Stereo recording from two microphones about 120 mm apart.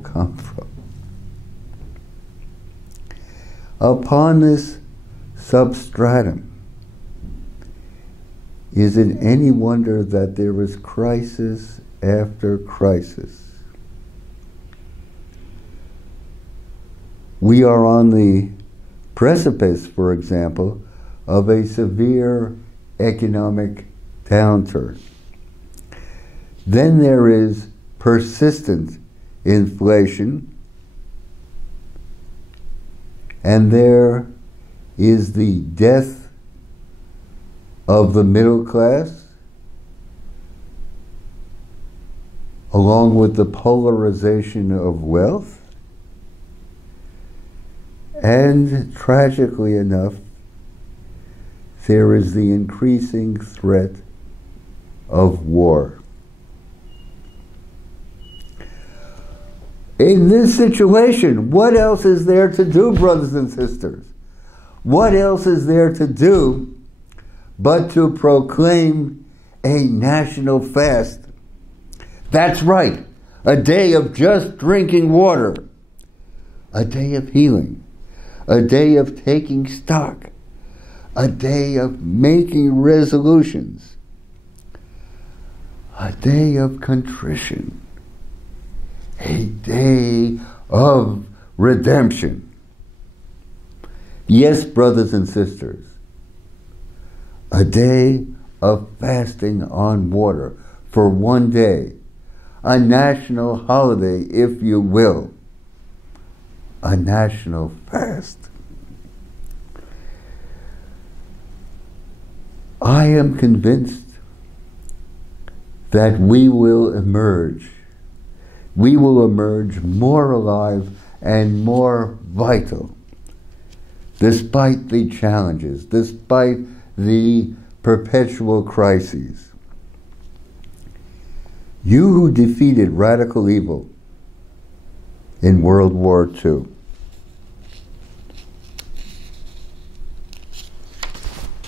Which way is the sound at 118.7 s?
15° left (ahead or behind).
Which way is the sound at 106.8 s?
15° left (ahead or behind).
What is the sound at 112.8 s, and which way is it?
Speech, 15° left (ahead or behind).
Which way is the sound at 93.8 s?
15° left (ahead or behind).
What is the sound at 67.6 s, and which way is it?
Speech, 20° left (ahead or behind).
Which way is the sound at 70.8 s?
25° left (ahead or behind).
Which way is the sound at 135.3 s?
25° left (ahead or behind).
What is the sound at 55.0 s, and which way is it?
Speech, 20° left (ahead or behind).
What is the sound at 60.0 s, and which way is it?
Speech, 15° left (ahead or behind).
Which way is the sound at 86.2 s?
10° left (ahead or behind).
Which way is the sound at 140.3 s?
45° right (ahead or behind).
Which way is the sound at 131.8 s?
25° left (ahead or behind).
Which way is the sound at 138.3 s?
50° right (ahead or behind).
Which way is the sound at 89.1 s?
15° left (ahead or behind).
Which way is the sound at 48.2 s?
20° left (ahead or behind).